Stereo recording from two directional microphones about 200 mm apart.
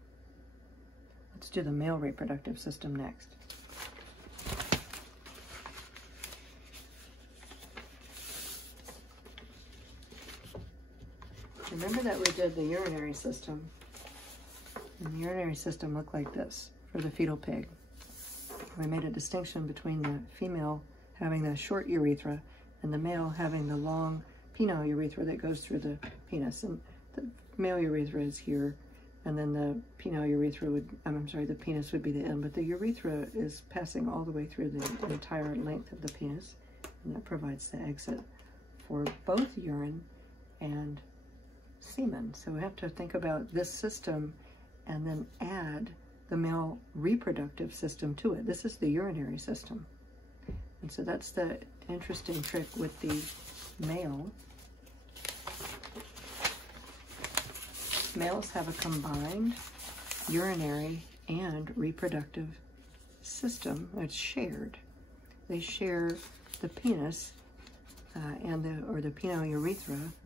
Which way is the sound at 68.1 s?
5° right (ahead or behind).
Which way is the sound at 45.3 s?
10° right (ahead or behind).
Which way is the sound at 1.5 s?
15° right (ahead or behind).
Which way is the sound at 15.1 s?
5° right (ahead or behind).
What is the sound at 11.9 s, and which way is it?
Speech, centre (ahead or behind).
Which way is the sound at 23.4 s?
15° right (ahead or behind).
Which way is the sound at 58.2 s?
15° right (ahead or behind).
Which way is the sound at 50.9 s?
10° right (ahead or behind).